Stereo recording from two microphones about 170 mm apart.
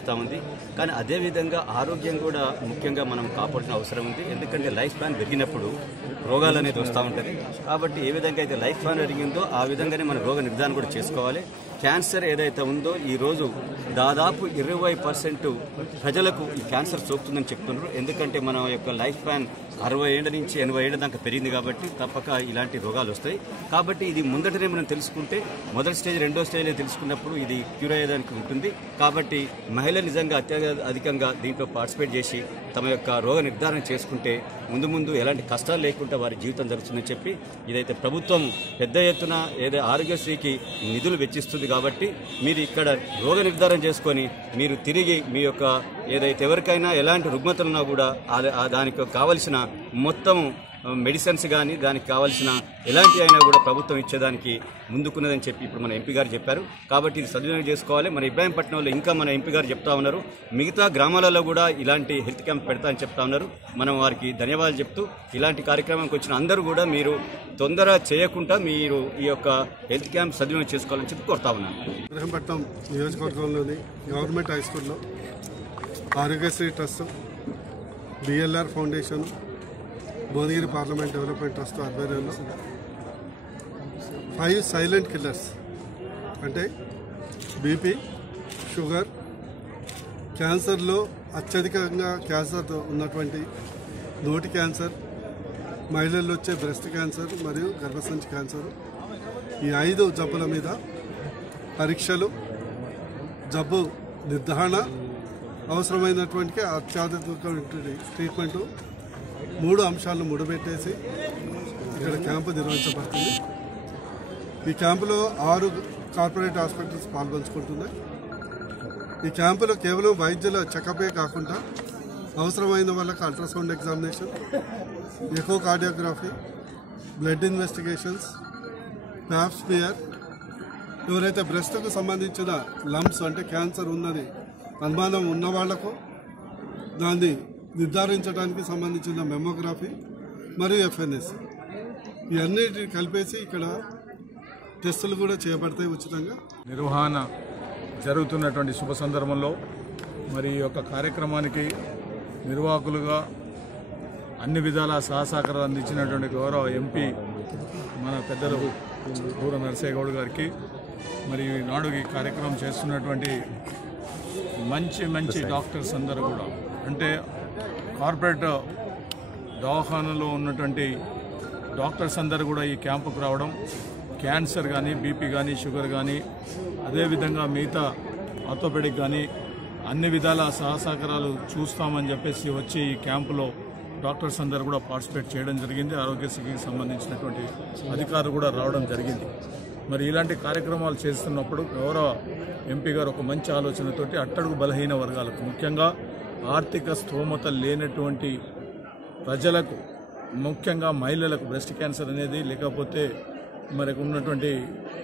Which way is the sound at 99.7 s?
10° right (ahead or behind).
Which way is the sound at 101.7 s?
10° right (ahead or behind).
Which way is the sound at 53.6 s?
20° right (ahead or behind).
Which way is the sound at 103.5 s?
10° right (ahead or behind).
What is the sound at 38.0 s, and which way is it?
A man's voice, 25° right (ahead or behind).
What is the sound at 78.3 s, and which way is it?
A man's voice, 10° right (ahead or behind).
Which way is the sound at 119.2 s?
10° right (ahead or behind).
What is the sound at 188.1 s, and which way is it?
A man's voice, 15° right (ahead or behind).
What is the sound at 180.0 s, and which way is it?
A man's voice, 40° right (ahead or behind).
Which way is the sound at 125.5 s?
10° right (ahead or behind).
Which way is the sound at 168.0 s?
5° right (ahead or behind).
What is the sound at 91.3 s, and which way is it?
Speech, 10° right (ahead or behind).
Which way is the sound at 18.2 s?
15° right (ahead or behind).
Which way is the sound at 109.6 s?
10° right (ahead or behind).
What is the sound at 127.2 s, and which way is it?
Speech, 15° right (ahead or behind).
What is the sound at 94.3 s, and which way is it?
Speech, 10° right (ahead or behind).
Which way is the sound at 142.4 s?
10° right (ahead or behind).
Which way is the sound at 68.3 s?
15° right (ahead or behind).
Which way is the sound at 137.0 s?
10° right (ahead or behind).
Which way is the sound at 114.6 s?
10° right (ahead or behind).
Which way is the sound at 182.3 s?
45° right (ahead or behind).